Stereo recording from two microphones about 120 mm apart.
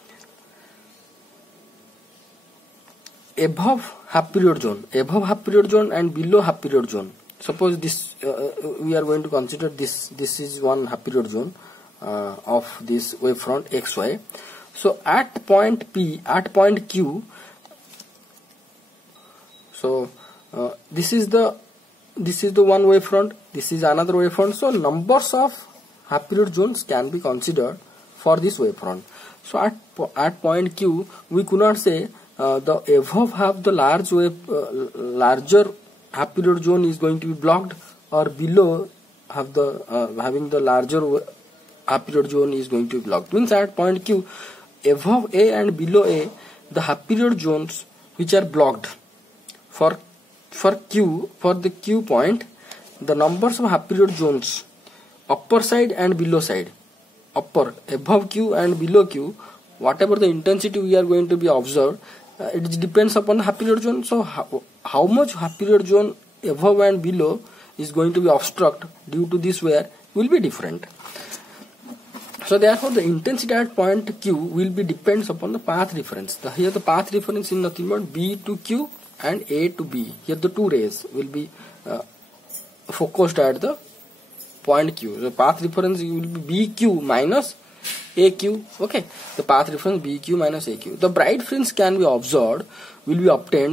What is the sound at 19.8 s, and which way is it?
A man's voice, 15° left (ahead or behind).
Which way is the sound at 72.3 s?
Centre (ahead or behind).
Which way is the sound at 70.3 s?
Centre (ahead or behind).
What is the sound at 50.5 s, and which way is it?
A man's voice, 5° left (ahead or behind).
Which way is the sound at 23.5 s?
15° left (ahead or behind).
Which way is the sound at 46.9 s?
5° left (ahead or behind).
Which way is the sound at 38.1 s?
25° left (ahead or behind).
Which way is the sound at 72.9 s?
10° left (ahead or behind).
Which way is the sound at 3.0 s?
10° left (ahead or behind).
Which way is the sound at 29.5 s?
5° left (ahead or behind).